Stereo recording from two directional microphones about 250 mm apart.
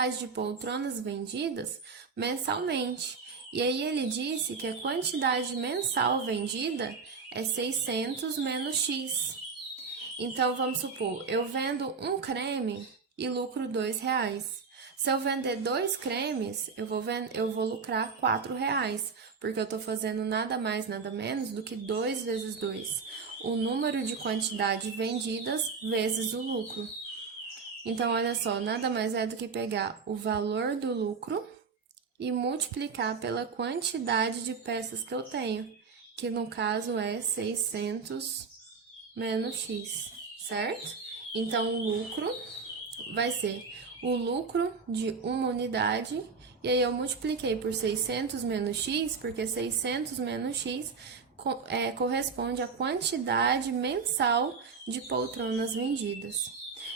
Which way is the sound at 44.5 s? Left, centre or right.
Right.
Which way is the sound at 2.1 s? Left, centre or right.
Right.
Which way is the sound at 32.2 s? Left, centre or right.
Right.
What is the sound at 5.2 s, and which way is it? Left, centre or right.
A woman's voice, right.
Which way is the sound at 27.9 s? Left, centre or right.
Right.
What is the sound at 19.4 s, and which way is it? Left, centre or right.
Speech, right.